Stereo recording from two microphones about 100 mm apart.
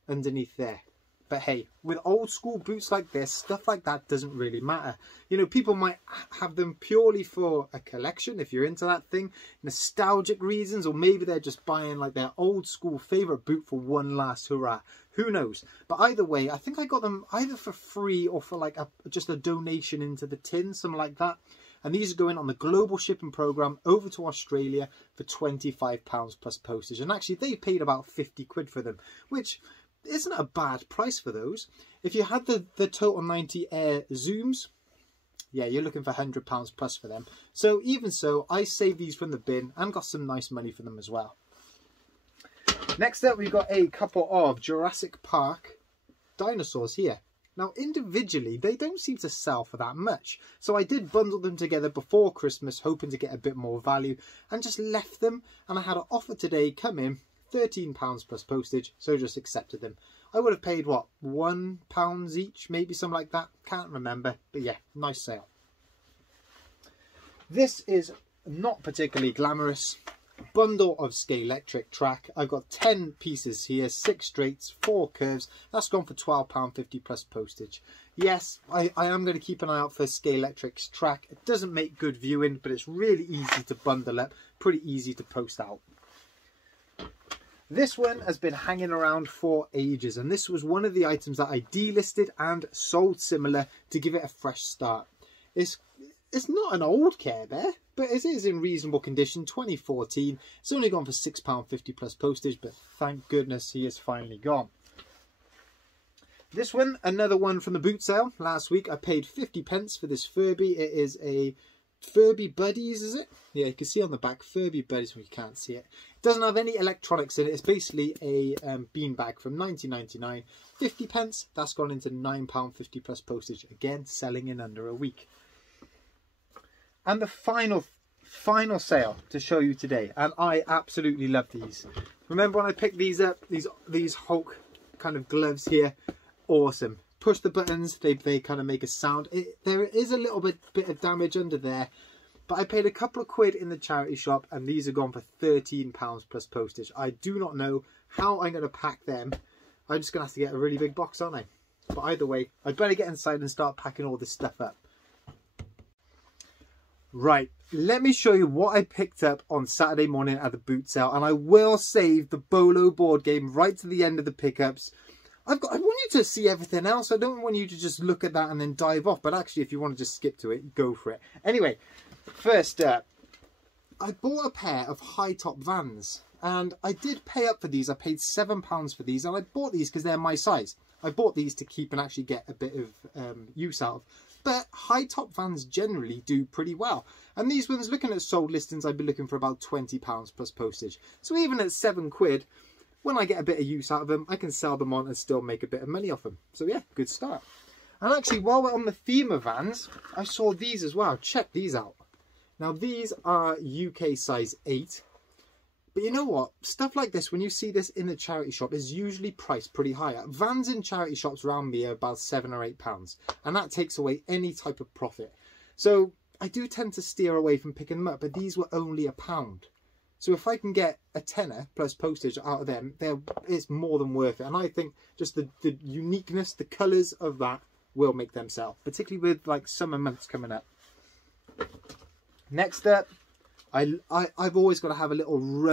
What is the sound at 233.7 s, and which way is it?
Speech, 15° left (ahead or behind).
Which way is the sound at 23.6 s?
40° left (ahead or behind).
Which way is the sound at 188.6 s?
35° left (ahead or behind).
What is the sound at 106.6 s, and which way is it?
Speech, 25° right (ahead or behind).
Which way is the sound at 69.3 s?
30° left (ahead or behind).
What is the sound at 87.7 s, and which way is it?
Speech, 40° right (ahead or behind).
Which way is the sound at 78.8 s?
45° left (ahead or behind).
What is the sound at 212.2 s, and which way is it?
Speech, 35° left (ahead or behind).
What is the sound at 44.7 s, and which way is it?
Speech, 25° left (ahead or behind).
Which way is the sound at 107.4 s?
30° left (ahead or behind).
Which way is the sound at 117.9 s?
45° left (ahead or behind).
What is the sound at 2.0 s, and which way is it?
Speech, 30° left (ahead or behind).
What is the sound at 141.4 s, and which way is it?
Speech, 45° left (ahead or behind).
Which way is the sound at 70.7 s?
45° left (ahead or behind).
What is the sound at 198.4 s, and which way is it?
Speech, 25° left (ahead or behind).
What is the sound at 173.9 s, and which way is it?
Speech, 45° left (ahead or behind).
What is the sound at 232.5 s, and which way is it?
Speech, 5° right (ahead or behind).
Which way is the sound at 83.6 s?
35° left (ahead or behind).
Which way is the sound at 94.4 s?
40° left (ahead or behind).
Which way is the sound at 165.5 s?
25° left (ahead or behind).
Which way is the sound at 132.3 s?
25° left (ahead or behind).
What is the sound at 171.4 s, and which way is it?
Speech, 10° left (ahead or behind).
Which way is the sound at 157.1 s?
25° left (ahead or behind).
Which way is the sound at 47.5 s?
40° left (ahead or behind).